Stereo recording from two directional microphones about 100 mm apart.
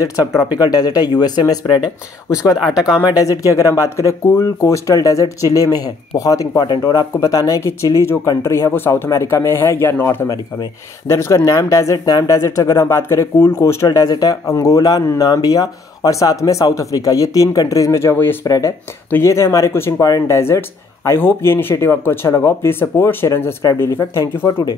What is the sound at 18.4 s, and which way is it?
Speech, 35° left (ahead or behind).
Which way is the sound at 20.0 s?
35° left (ahead or behind).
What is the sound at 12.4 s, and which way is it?
Speech, 35° left (ahead or behind).